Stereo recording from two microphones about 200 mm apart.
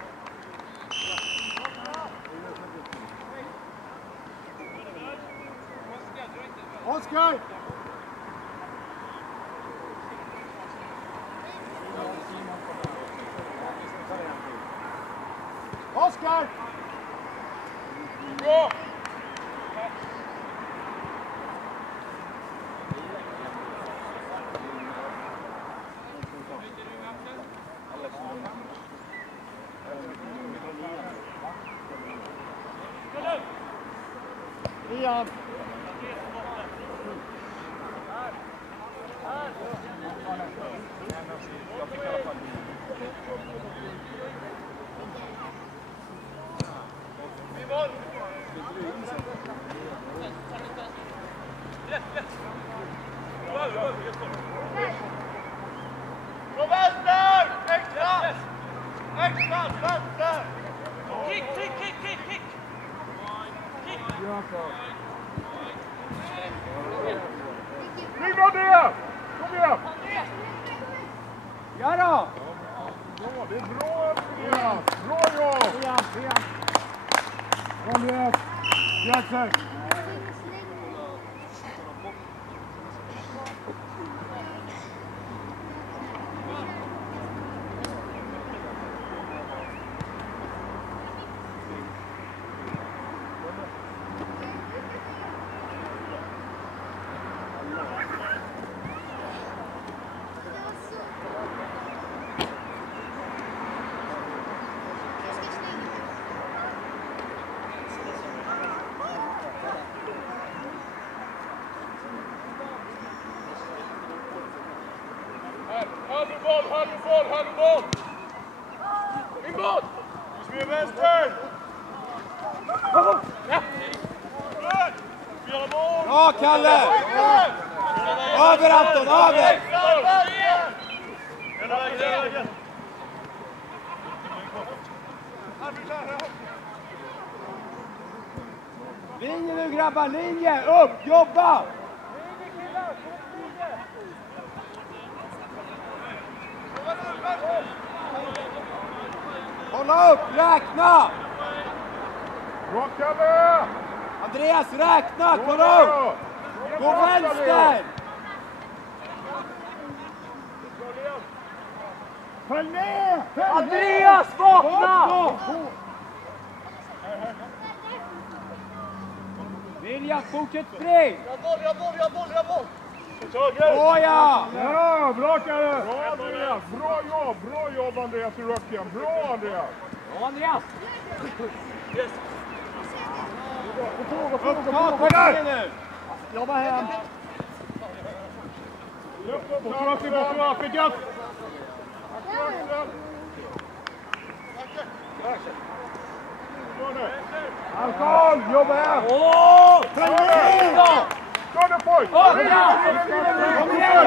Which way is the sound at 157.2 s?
Centre (ahead or behind).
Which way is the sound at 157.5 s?
15° left (ahead or behind).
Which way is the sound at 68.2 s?
10° right (ahead or behind).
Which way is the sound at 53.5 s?
Centre (ahead or behind).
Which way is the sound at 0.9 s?
Centre (ahead or behind).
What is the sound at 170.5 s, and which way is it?
Speech, 10° left (ahead or behind).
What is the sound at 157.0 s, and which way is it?
Speech, 15° left (ahead or behind).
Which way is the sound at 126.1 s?
15° left (ahead or behind).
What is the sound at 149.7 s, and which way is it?
Speech, 15° left (ahead or behind).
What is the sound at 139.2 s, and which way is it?
Speech, 15° left (ahead or behind).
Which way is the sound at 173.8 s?
15° left (ahead or behind).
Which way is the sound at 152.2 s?
Centre (ahead or behind).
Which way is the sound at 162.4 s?
5° left (ahead or behind).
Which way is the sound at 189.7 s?
5° left (ahead or behind).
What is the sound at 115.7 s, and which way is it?
Speech, centre (ahead or behind).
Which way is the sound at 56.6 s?
Centre (ahead or behind).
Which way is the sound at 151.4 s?
Centre (ahead or behind).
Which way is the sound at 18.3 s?
Centre (ahead or behind).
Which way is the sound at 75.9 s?
10° right (ahead or behind).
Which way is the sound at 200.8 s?
Centre (ahead or behind).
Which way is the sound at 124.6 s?
Centre (ahead or behind).